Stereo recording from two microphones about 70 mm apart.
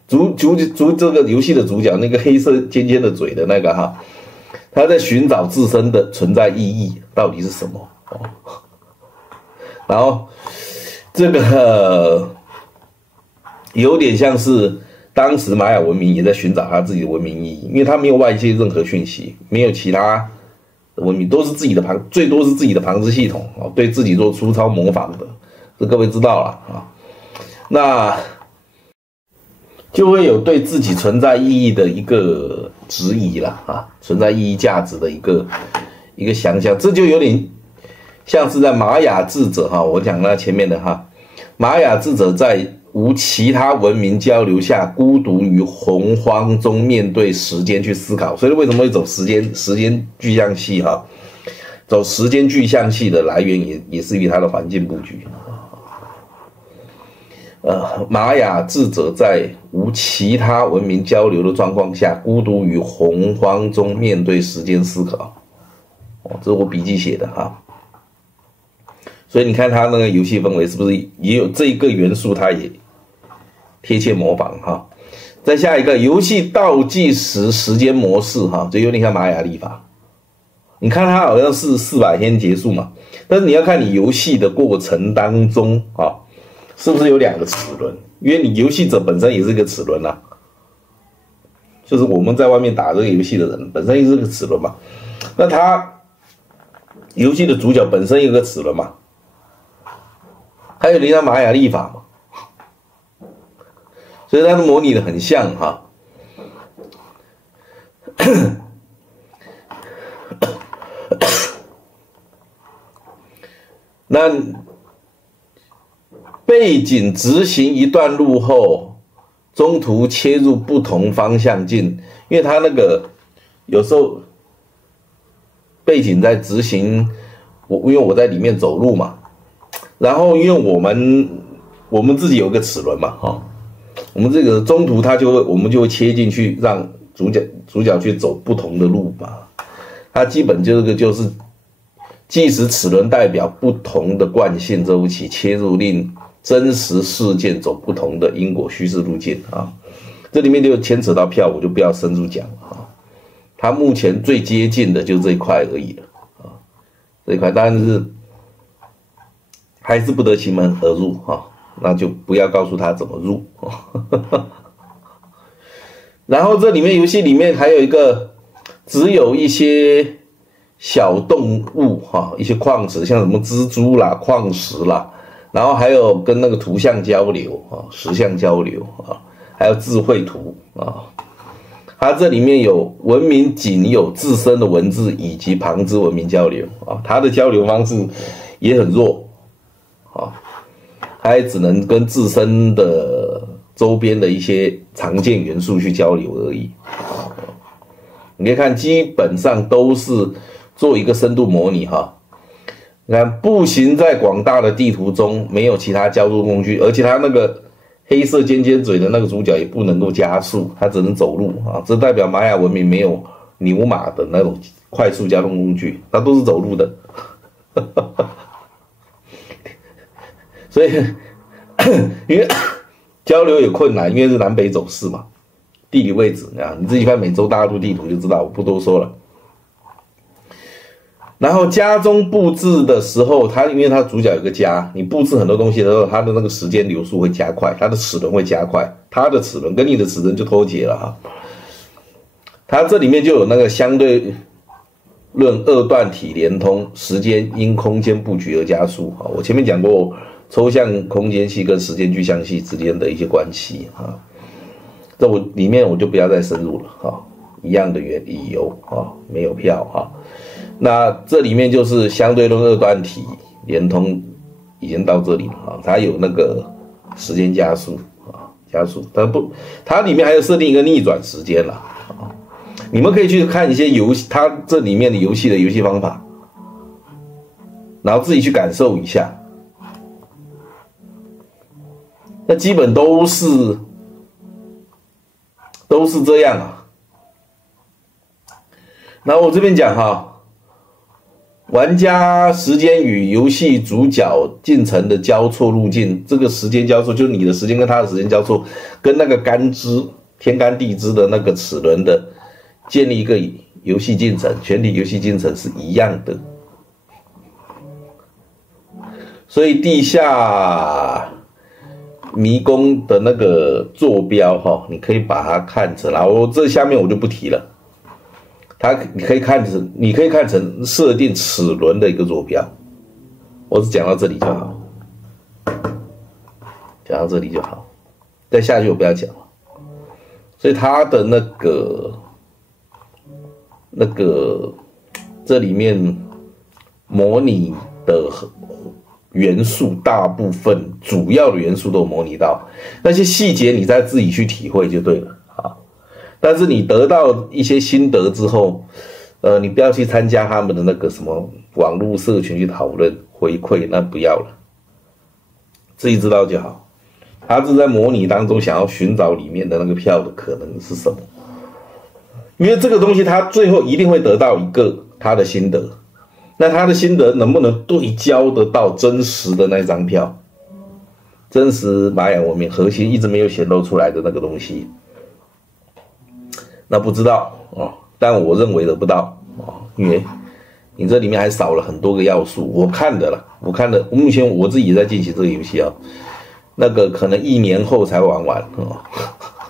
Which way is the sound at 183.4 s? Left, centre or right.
Centre.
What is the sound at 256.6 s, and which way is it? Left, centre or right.
Speech, centre.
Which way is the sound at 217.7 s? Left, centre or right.
Centre.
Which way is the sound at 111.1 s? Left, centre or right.
Centre.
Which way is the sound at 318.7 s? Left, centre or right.
Centre.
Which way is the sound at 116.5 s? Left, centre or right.
Centre.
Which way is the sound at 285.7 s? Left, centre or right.
Centre.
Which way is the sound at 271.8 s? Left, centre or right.
Left.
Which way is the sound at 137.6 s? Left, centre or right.
Centre.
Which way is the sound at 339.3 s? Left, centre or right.
Centre.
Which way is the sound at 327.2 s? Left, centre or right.
Centre.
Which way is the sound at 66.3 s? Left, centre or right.
Centre.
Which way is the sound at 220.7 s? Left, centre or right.
Centre.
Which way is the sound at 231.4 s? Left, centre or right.
Centre.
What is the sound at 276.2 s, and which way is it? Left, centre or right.
Music, centre.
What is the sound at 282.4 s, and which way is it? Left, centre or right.
Speech, centre.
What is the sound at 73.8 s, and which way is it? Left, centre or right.
Speech, centre.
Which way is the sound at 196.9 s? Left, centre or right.
Left.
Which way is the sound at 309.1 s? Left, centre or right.
Centre.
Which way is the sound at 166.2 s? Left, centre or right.
Centre.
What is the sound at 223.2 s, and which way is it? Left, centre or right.
Speech, centre.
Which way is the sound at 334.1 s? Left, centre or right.
Centre.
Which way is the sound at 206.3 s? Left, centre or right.
Centre.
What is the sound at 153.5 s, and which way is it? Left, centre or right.
Speech, centre.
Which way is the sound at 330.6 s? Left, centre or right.
Centre.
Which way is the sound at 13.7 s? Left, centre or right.
Centre.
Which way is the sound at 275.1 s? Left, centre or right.
Centre.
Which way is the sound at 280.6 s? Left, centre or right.
Left.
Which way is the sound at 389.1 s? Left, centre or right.
Centre.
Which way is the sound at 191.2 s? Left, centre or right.
Centre.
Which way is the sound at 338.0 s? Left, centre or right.
Centre.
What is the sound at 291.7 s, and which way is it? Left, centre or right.
Speech, centre.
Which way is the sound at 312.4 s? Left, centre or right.
Centre.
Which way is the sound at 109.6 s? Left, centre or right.
Left.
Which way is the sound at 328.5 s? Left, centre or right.
Centre.